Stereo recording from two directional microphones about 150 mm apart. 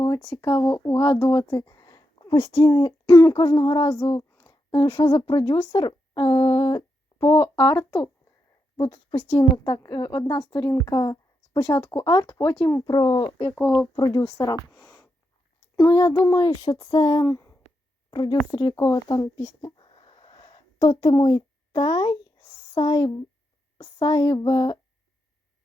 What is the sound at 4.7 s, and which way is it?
A woman's voice, 30° left (ahead or behind).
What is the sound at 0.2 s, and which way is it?
A woman's voice, 5° left (ahead or behind).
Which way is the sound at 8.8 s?
30° left (ahead or behind).